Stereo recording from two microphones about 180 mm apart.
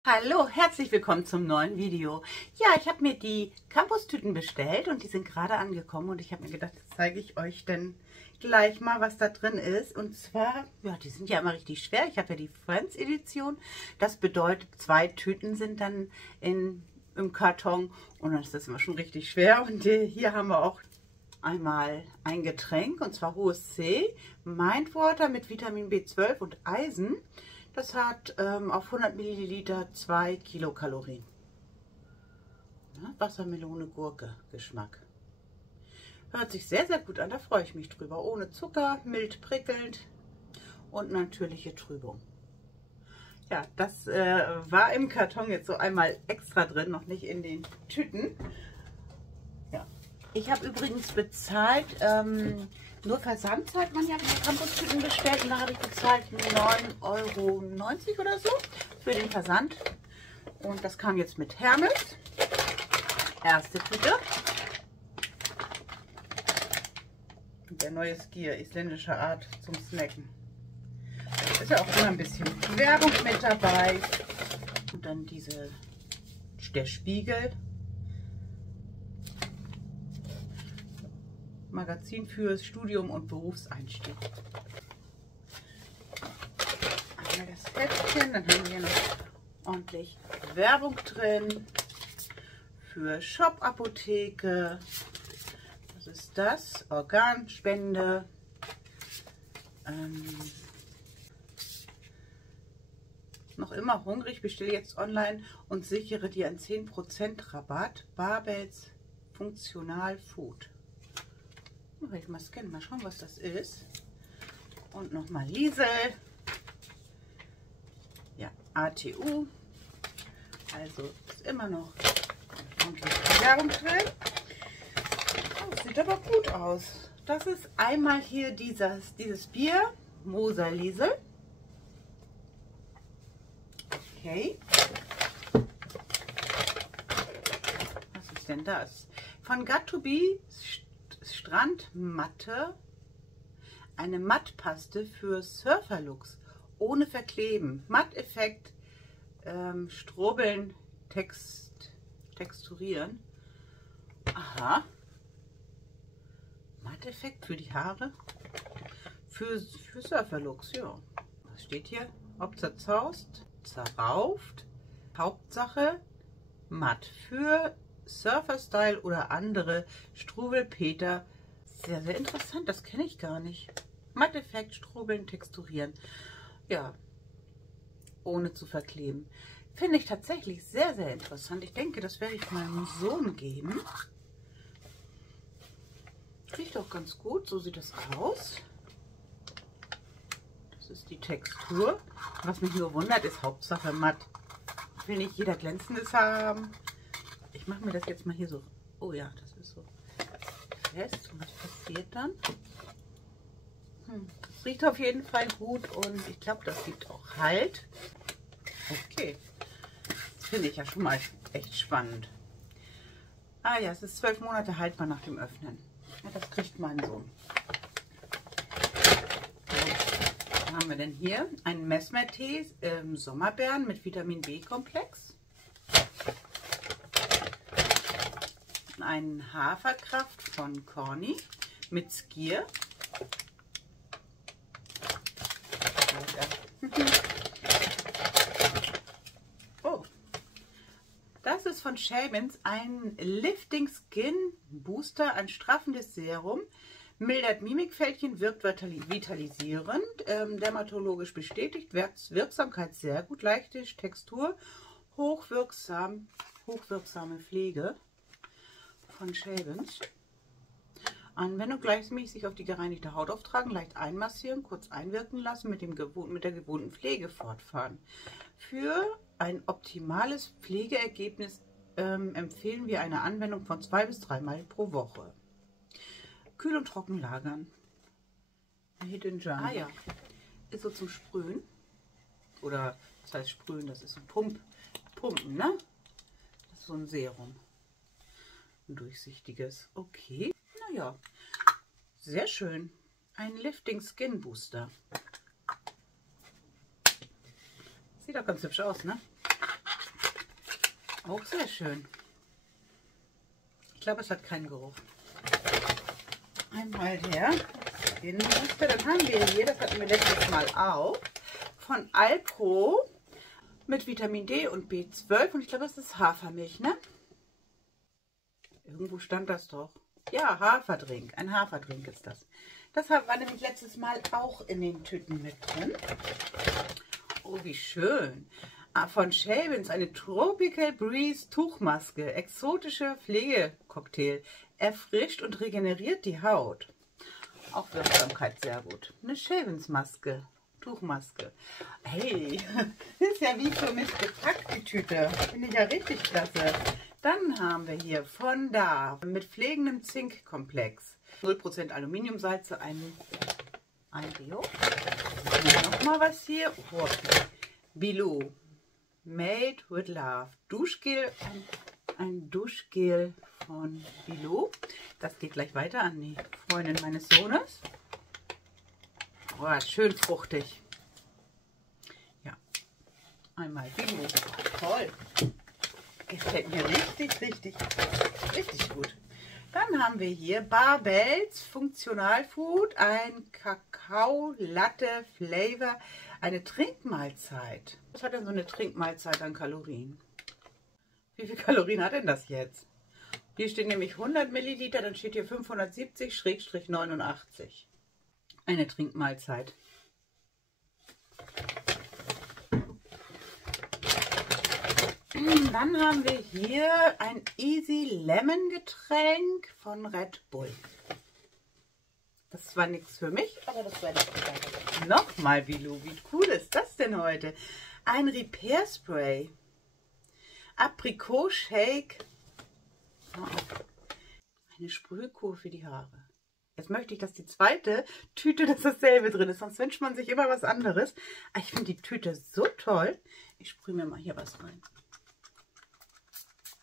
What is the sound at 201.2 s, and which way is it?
Speech, centre (ahead or behind).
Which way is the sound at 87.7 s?
5° left (ahead or behind).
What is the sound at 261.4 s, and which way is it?
Speech, 5° left (ahead or behind).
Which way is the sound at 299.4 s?
10° right (ahead or behind).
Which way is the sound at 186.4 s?
5° left (ahead or behind).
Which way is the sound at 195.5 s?
5° left (ahead or behind).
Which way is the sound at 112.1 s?
5° left (ahead or behind).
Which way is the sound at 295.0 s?
10° right (ahead or behind).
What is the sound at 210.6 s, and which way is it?
Speech, centre (ahead or behind).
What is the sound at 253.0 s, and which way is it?
Speech, 5° left (ahead or behind).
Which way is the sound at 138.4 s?
10° left (ahead or behind).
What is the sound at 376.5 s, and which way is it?
Speech, centre (ahead or behind).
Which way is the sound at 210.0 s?
10° right (ahead or behind).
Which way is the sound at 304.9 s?
5° right (ahead or behind).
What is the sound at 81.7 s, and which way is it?
Speech, 5° left (ahead or behind).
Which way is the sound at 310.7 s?
5° left (ahead or behind).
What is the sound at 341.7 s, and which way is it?
Speech, 10° left (ahead or behind).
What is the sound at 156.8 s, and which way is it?
Speech, 5° left (ahead or behind).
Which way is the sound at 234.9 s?
15° right (ahead or behind).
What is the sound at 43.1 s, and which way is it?
Speech, 10° left (ahead or behind).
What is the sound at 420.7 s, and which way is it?
Speech, centre (ahead or behind).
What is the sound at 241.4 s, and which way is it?
Speech, 10° left (ahead or behind).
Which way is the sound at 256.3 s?
15° right (ahead or behind).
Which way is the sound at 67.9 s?
5° left (ahead or behind).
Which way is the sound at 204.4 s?
5° left (ahead or behind).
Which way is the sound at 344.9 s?
5° left (ahead or behind).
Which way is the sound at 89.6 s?
5° left (ahead or behind).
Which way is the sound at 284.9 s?
10° right (ahead or behind).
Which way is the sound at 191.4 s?
5° right (ahead or behind).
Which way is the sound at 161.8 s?
5° left (ahead or behind).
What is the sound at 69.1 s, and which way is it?
Speech, 10° left (ahead or behind).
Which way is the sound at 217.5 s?
Centre (ahead or behind).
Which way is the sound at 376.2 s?
5° right (ahead or behind).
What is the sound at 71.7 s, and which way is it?
Speech, 5° right (ahead or behind).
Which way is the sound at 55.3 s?
Centre (ahead or behind).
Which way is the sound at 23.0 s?
5° left (ahead or behind).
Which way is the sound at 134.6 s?
5° right (ahead or behind).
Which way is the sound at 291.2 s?
15° right (ahead or behind).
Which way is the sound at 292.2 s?
5° left (ahead or behind).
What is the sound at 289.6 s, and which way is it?
Speech, 10° left (ahead or behind).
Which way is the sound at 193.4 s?
5° right (ahead or behind).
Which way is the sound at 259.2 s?
Centre (ahead or behind).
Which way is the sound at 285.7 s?
10° right (ahead or behind).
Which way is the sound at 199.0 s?
5° left (ahead or behind).